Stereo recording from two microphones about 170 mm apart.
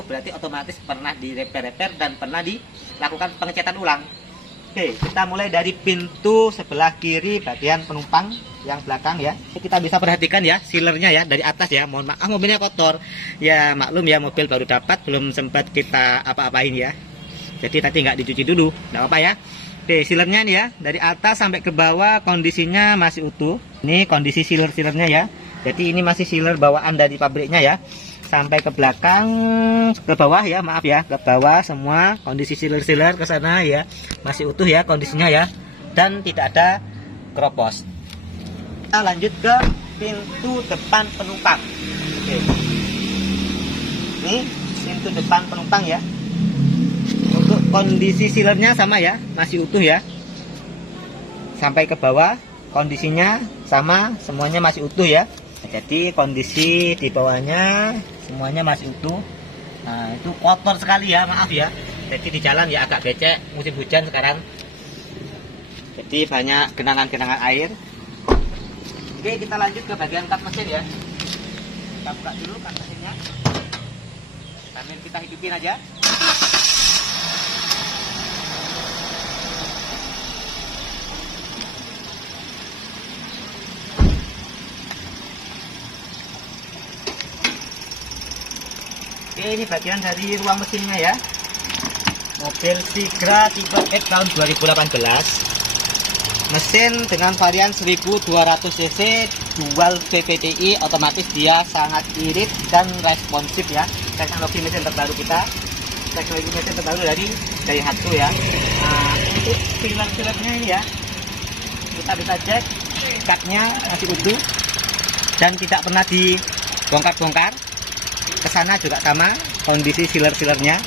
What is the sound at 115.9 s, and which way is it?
Speech, 65° left (ahead or behind).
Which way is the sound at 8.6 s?
20° left (ahead or behind).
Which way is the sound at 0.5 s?
5° left (ahead or behind).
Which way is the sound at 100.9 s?
30° left (ahead or behind).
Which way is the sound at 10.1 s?
70° left (ahead or behind).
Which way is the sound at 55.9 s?
55° left (ahead or behind).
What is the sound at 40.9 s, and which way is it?
Music, 15° left (ahead or behind).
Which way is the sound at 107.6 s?
15° left (ahead or behind).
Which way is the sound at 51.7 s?
50° left (ahead or behind).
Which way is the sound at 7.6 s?
10° left (ahead or behind).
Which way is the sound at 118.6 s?
65° left (ahead or behind).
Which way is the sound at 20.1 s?
75° left (ahead or behind).